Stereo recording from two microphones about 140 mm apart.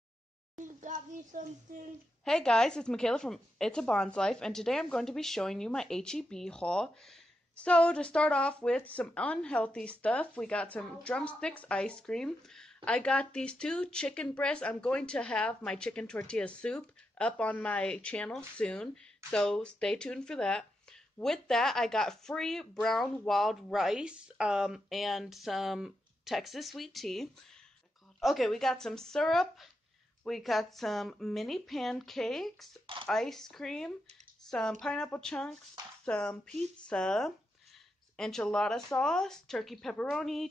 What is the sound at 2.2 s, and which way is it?
A woman's voice, 5° left (ahead or behind).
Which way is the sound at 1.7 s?
70° right (ahead or behind).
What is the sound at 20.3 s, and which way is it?
A woman's voice, 5° left (ahead or behind).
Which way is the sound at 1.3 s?
85° right.